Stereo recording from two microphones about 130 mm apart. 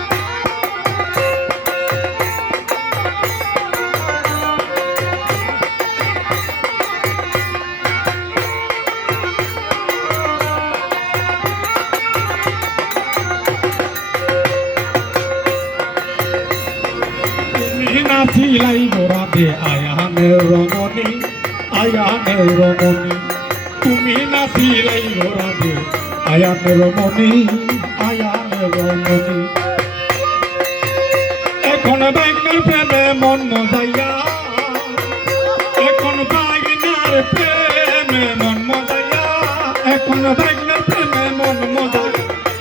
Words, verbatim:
ছিলাই গোরাধে আয়ানের রমণী আয়ানের রমণী তুমি না ছিলাই গোরাধে আয়ানের রমণী আয়ানের রমণী এখন বাইকের প্রেমে মন মজাইয়া এখন বাইকের প্রেমে মন মজাইয়া এখন বাইকের প্রেমে মন মজাইয়া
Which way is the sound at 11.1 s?
15° right (ahead or behind).